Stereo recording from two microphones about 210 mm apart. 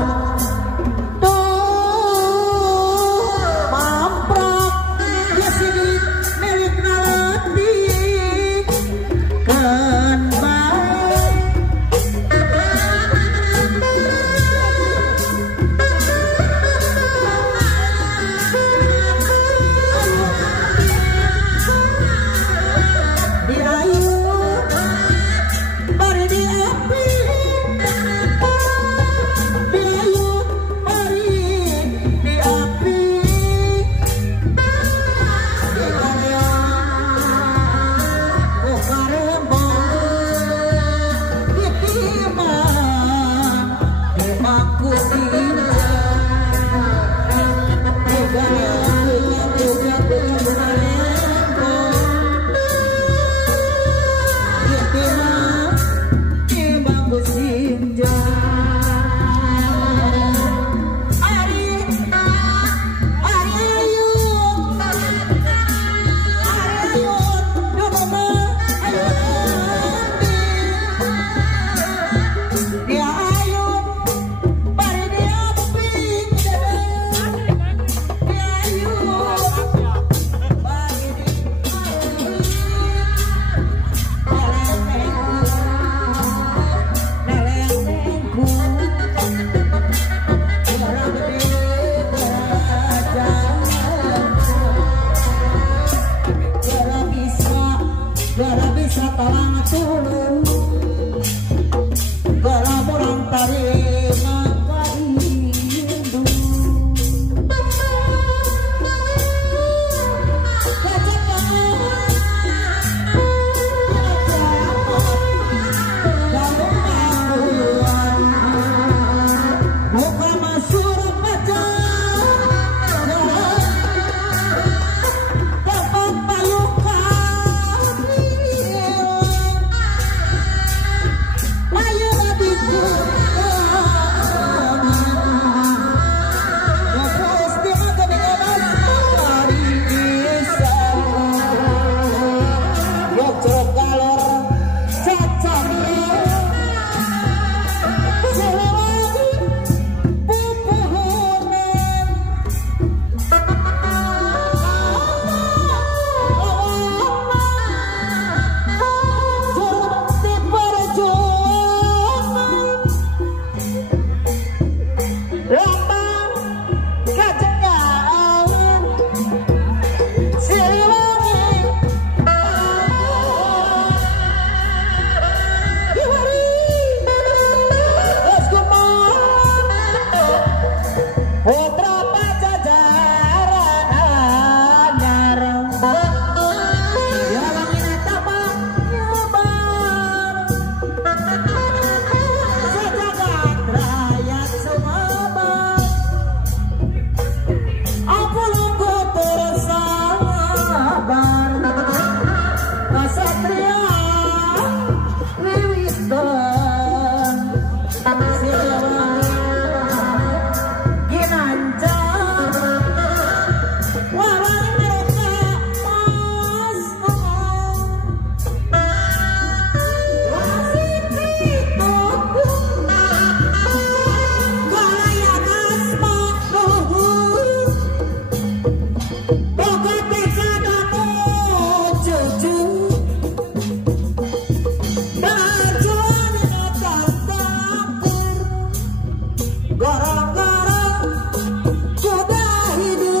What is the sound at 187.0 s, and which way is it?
Music, centre (ahead or behind).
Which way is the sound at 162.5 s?
30° left (ahead or behind).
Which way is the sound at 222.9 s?
35° right (ahead or behind).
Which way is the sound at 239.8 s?
40° right (ahead or behind).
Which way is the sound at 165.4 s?
35° left (ahead or behind).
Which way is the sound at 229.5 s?
35° right (ahead or behind).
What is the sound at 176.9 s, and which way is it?
Music, 40° left (ahead or behind).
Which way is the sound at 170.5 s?
40° left (ahead or behind).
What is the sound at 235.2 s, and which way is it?
Music, 40° right (ahead or behind).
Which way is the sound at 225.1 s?
30° right (ahead or behind).